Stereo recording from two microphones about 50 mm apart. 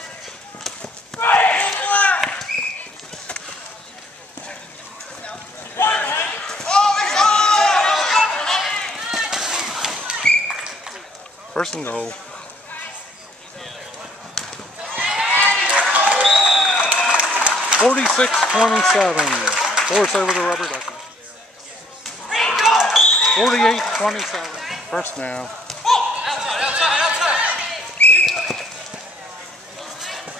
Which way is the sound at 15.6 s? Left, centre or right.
Right.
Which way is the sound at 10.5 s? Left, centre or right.
Centre.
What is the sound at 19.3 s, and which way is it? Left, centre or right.
Applause, centre.